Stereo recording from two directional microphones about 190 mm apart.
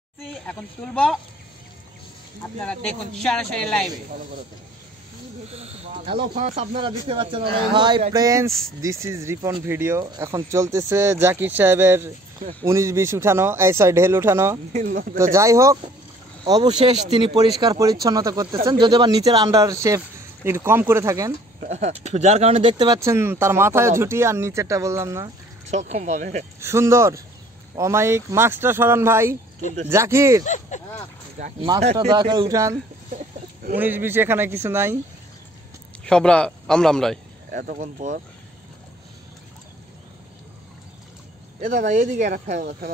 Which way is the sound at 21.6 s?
40° right (ahead or behind).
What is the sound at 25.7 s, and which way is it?
Speech, 35° right (ahead or behind).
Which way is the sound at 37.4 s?
45° right (ahead or behind).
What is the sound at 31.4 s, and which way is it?
Speech, 40° right (ahead or behind).